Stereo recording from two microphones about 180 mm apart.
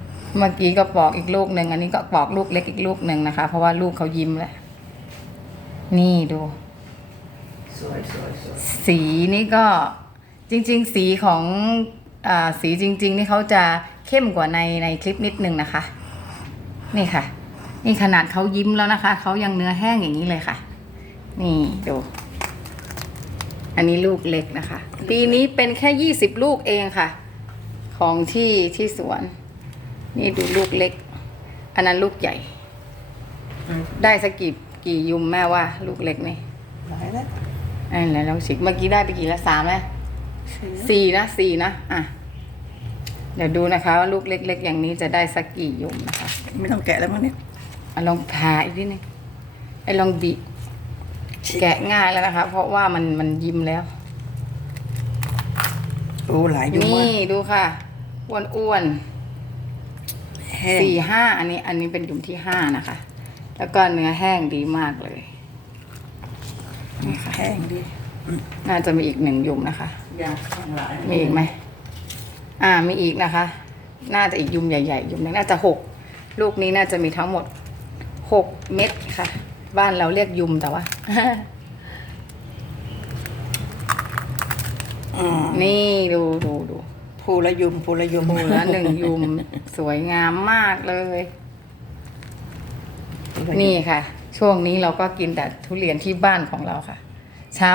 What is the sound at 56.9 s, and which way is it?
A woman's voice, 25° left (ahead or behind).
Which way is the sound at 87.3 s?
60° left (ahead or behind).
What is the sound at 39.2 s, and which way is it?
A woman's voice, 30° left (ahead or behind).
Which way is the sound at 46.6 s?
75° left (ahead or behind).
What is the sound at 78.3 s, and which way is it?
A woman's voice, 15° left (ahead or behind).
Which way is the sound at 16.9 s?
10° left (ahead or behind).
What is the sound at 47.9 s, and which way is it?
A woman's voice, 20° left (ahead or behind).